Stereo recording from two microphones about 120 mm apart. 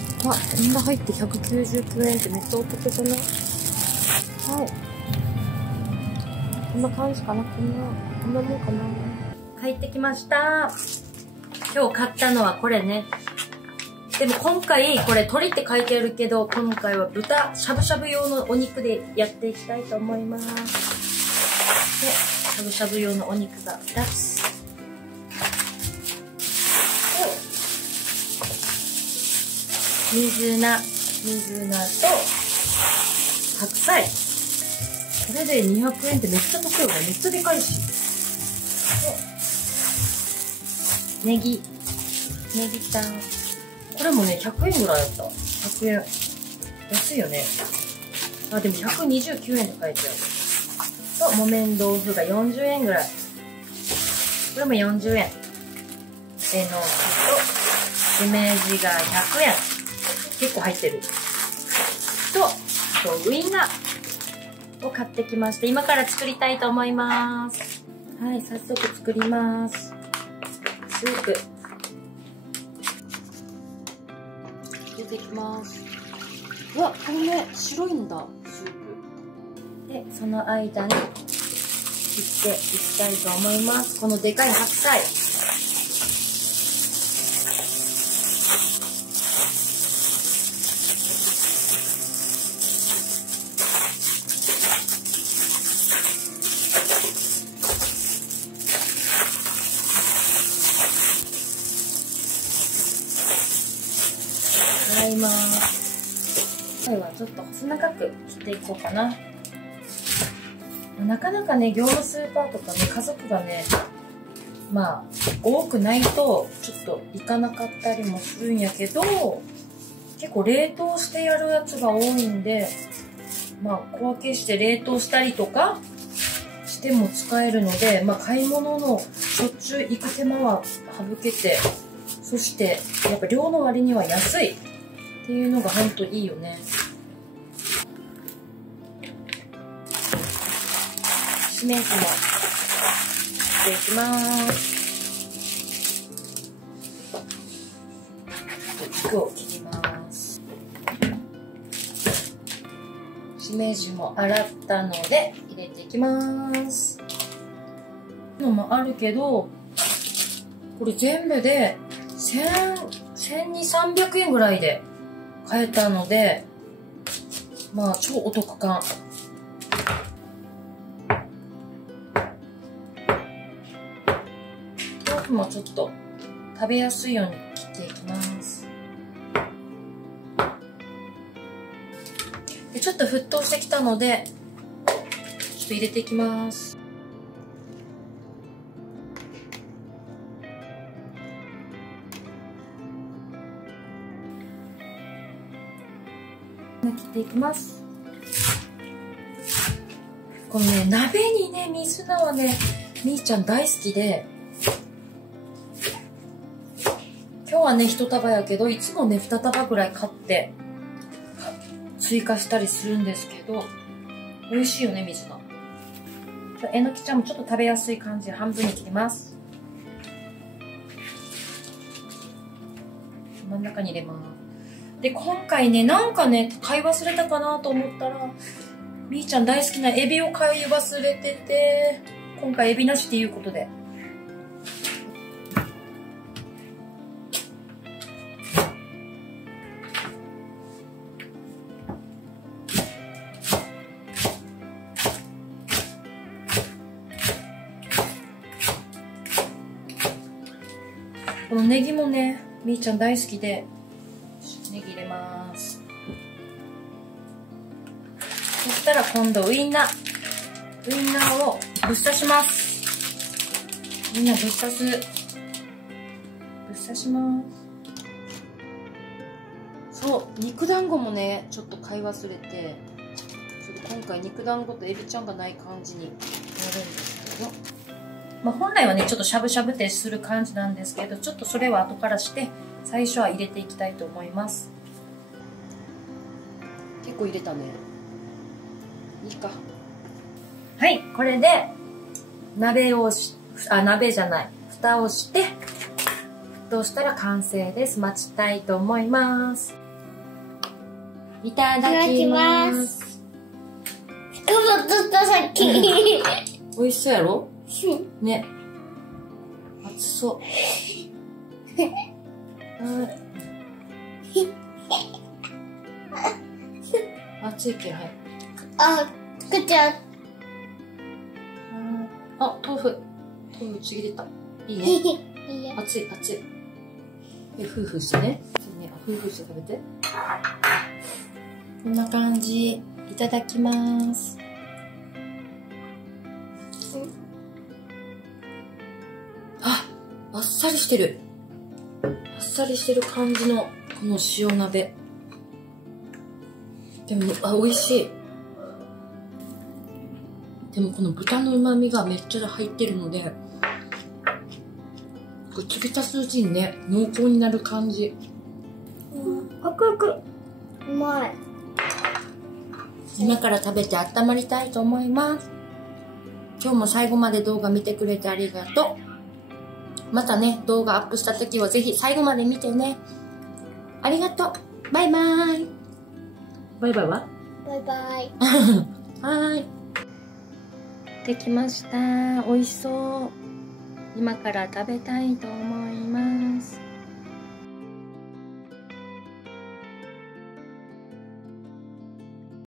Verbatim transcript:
あ、円が入ってひゃくきゅうじゅうきゅうえんってめっちゃお得じゃない？はい。こんな感じかな、こんな、こんなもんかな。帰ってきました。今日買ったのはこれね。でも今回、これ鶏って書いてあるけど、今回は豚、しゃぶしゃぶ用のお肉でやっていきたいと思います。で、しゃぶしゃぶ用のお肉がふたつ。水菜、水菜と白菜。これでにひゃくえんってめっちゃ得よね。めっちゃでかいし。ネギ、ネギちゃん。これもね、ひゃくえんぐらいだった。ひゃくえん。安いよね。あ、でもひゃくにじゅうきゅうえんって書いてある。と、木綿豆腐がよんじゅうえんぐらい。これもよんじゅうえん。えのきと、しめじがひゃくえん。結構入ってる。と、あとウインナーを買ってきまして、今から作りたいと思います。はい、早速作ります。スープ。入れていきます。うわ、これね、白いんだ、スープ。で、その間に切っていきたいと思います。このでかい白菜。洗います。今回はちょっと細長く切っていこうかな。なかなかね、業務スーパーとかね、家族がね、まあ、多くないと、ちょっと行かなかったりもするんやけど、結構冷凍してやるやつが多いんで、まあ、小分けして冷凍したりとかしても使えるので、まあ、買い物のしょっちゅう行く手間は省けて、そして、やっぱ量の割には安いっていうのがほんといいよね。しめじも切っていきます。軸を切ります。しめじも洗ったので入れていきます。のもあるけど、これ全部でせん、せんにひゃく、さんびゃくえんぐらいで買えたので、まあ超お得感。豆腐もちょっと食べやすいように切っていきます。でちょっと沸騰してきたので、ちょっと入れていきます。切っていきます。このね、鍋にね、水菜はね、みーちゃん大好きで、 今日はね、一束やけど、いつもね、二束ぐらい買って、追加したりするんですけど、美味しいよね、水菜。えのきちゃんもちょっと食べやすい感じで半分に切ります。真ん中に入れます。で、今回ね、なんかね、買い忘れたかなと思ったら、みーちゃん大好きなエビを買い忘れてて、今回エビなしっていうことで。このネギもね、みーちゃん大好きで、ネギ入れます。そしたら今度ウインナー。ウインナーをぶっ刺します。ウインナーぶっ刺す。ぶっ刺します。そう、肉団子もね、ちょっと買い忘れて、ちょっと今回肉団子とエビちゃんがない感じになるんですけど、まあ本来はね、ちょっとしゃぶしゃぶってする感じなんですけど、ちょっとそれは後からして、最初は入れていきたいと思います。結構入れたね。いいか。はい、これで、鍋をし、あ、鍋じゃない。蓋をして、沸騰したら完成です。待ちたいと思います。いただきます。ずっとさっき。美味しそうやろ？ね。熱そう。熱いけど、はい。あ、くちゃん。あ、豆腐。豆腐ちぎれた。いいね。いいよ。熱い、熱い。で、夫婦してね。夫婦して食べて。こんな感じ。いただきます。あ、あっさりしてる。あっさりしてる感じの、この塩鍋。でも、あ、美味しい。でもこの豚の旨味がめっちゃ入ってるので、これ継ぎ足すうちにね、濃厚になる感じ。うん、あくあく。うまい。今から食べて温まりたいと思います。今日も最後まで動画見てくれてありがとう。またね、動画アップした時はぜひ最後まで見てね。ありがとう。バイバイ。バイバイは？バイバイ。はーい。できました。美味しそう。今から食べたいと思います。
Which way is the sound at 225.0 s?
Centre (ahead or behind).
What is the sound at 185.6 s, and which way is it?
Speech, 5° left (ahead or behind).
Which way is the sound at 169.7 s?
Centre (ahead or behind).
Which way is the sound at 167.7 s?
25° left (ahead or behind).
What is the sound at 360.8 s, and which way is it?
A child's voice, 5° left (ahead or behind).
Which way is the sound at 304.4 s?
50° left (ahead or behind).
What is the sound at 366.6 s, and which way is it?
A woman's voice, 30° right (ahead or behind).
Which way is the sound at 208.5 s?
30° left (ahead or behind).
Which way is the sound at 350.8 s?
35° right (ahead or behind).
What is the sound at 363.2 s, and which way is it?
A woman's voice, 45° right (ahead or behind).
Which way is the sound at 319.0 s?
45° left (ahead or behind).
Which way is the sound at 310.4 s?
45° left (ahead or behind).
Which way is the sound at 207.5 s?
30° left (ahead or behind).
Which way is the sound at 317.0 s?
Centre (ahead or behind).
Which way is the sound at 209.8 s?
15° left (ahead or behind).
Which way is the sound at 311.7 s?
40° left (ahead or behind).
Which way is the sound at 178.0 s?
Centre (ahead or behind).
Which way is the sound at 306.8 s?
30° right (ahead or behind).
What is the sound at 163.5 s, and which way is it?
A woman's voice, 30° left (ahead or behind).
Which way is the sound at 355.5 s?
30° right (ahead or behind).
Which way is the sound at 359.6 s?
35° right (ahead or behind).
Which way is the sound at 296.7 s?
25° left (ahead or behind).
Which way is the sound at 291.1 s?
20° left (ahead or behind).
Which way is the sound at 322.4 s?
35° right (ahead or behind).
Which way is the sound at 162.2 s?
30° left (ahead or behind).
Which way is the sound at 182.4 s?
15° left (ahead or behind).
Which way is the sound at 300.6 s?
30° right (ahead or behind).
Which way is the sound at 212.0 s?
15° left (ahead or behind).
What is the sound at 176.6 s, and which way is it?
Speech, 30° left (ahead or behind).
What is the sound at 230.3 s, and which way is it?
A woman's voice, 15° left (ahead or behind).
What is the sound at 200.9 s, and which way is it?
A woman's voice, 25° left (ahead or behind).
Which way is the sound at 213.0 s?
5° left (ahead or behind).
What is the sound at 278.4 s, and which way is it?
A woman's voice, centre (ahead or behind).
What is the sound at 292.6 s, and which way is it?
A woman's voice, 25° left (ahead or behind).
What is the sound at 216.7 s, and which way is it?
A woman's voice, 10° left (ahead or behind).